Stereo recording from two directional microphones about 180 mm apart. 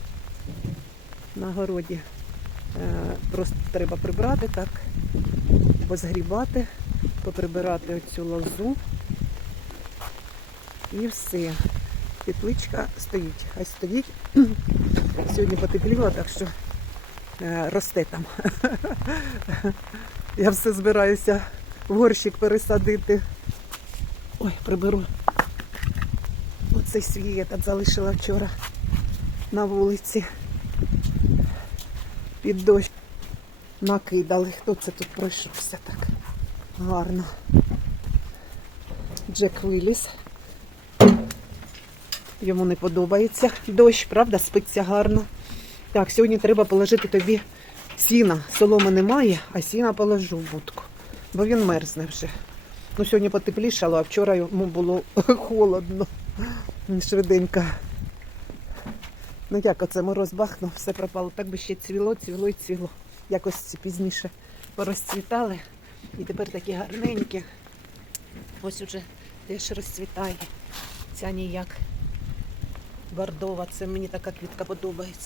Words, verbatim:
На городі просто треба прибрати так, позгрібати, поприбирати оцю лозу і все. Тепличка стоїть, хай стоїть. Сьогодні потепліло, так що росте там. Я все збираюся в горщик пересадити. Ой, приберу. Оцей свій я так залишила вчора на вулиці. Під дощ накидали. Хто це тут пройшовся так гарно? Джек виліз. Йому не подобається дощ, правда, спиться гарно. Так, сьогодні треба положити тобі сіна. Соломи немає, а сіна положу в будку, бо він мерзне вже. Ну, сьогодні потеплішало, а вчора йому було холодно. Швиденько. Ну як оце мороз бахнув, все пропало. Так би ще цвіло, цвіло і цвіло. Якось пізніше порозцвітали. І тепер такі гарненькі. Ось уже теж розцвітає. Ця ніяк бордова. Це мені така квітка подобається.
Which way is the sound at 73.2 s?
Centre (ahead or behind).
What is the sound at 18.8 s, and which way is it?
Speech, 15° left (ahead or behind).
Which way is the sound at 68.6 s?
Centre (ahead or behind).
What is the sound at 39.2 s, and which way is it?
Speech, 25° left (ahead or behind).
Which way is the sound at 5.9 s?
15° left (ahead or behind).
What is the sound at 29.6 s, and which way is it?
Speech, 15° left (ahead or behind).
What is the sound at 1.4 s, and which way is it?
Speech, 10° left (ahead or behind).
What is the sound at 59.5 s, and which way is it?
Speech, 20° left (ahead or behind).